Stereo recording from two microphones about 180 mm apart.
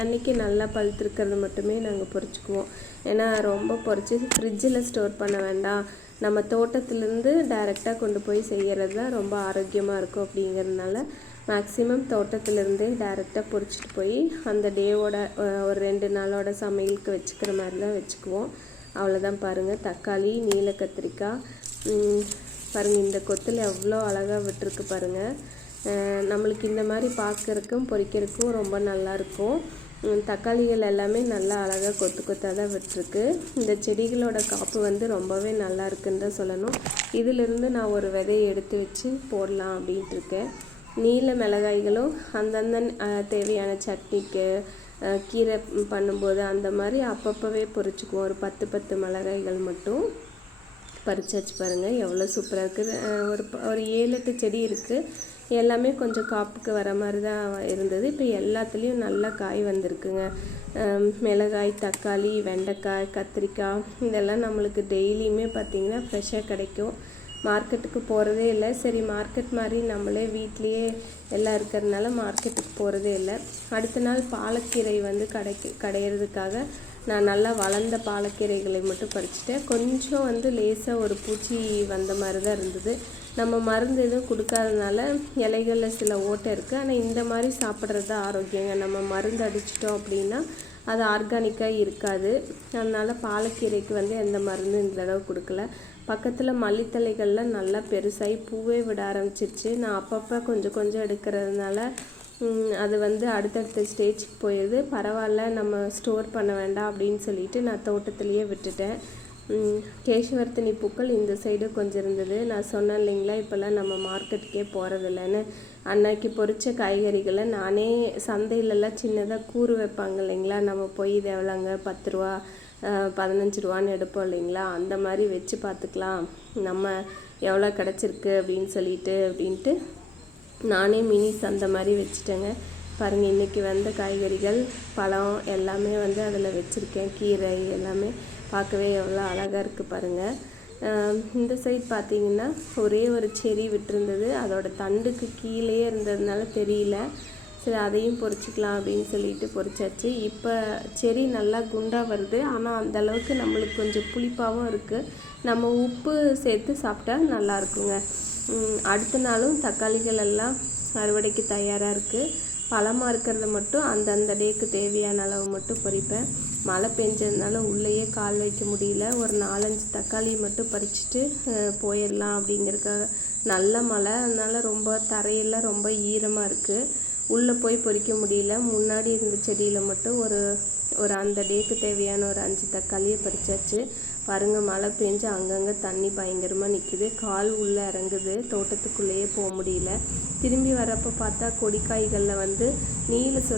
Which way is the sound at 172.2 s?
10° left (ahead or behind).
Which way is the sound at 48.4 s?
15° left (ahead or behind).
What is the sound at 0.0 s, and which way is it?
Speech, 10° left (ahead or behind).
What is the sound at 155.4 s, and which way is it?
Cricket, 15° left (ahead or behind).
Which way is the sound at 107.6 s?
15° left (ahead or behind).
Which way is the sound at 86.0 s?
15° left (ahead or behind).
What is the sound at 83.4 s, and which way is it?
Speech, 10° left (ahead or behind).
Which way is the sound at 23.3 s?
10° left (ahead or behind).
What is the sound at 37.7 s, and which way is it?
Speech, 20° left (ahead or behind).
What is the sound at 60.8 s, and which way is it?
Speech, 10° left (ahead or behind).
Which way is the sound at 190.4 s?
10° left (ahead or behind).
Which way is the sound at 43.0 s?
15° left (ahead or behind).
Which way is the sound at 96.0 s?
10° left (ahead or behind).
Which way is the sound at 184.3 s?
10° left (ahead or behind).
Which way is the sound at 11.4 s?
10° left (ahead or behind).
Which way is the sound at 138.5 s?
15° left (ahead or behind).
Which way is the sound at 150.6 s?
10° left (ahead or behind).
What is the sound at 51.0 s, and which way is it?
Speech, 10° left (ahead or behind).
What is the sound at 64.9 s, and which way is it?
Speech, 10° left (ahead or behind).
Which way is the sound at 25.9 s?
10° left (ahead or behind).